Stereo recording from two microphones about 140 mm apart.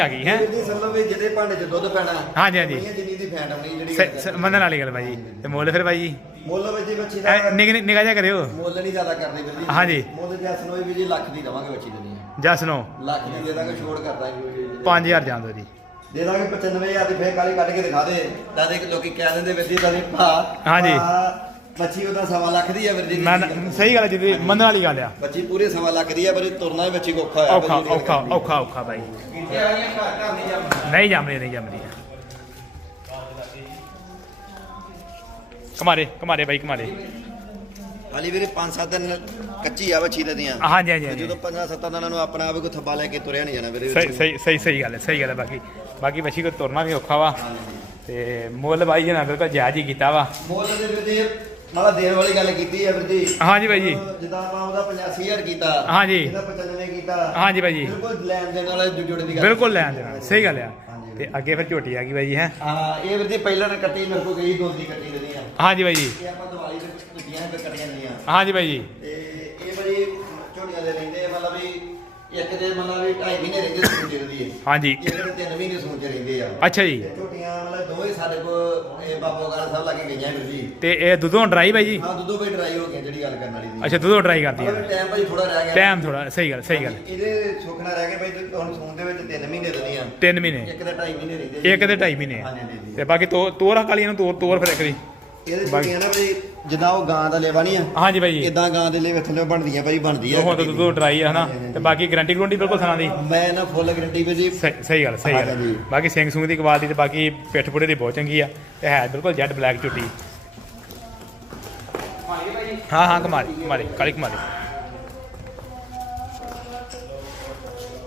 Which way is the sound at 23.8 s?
20° right (ahead or behind).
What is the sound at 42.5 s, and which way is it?
A man's voice, 90° right.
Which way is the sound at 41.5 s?
55° right (ahead or behind).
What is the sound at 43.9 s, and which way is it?
A man's voice, 5° right (ahead or behind).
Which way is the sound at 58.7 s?
35° right (ahead or behind).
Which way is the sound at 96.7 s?
45° right (ahead or behind).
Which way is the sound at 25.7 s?
90° right.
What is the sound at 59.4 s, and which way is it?
A man's voice, 10° right (ahead or behind).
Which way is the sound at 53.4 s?
5° right (ahead or behind).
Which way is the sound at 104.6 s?
5° right (ahead or behind).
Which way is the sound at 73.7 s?
20° right (ahead or behind).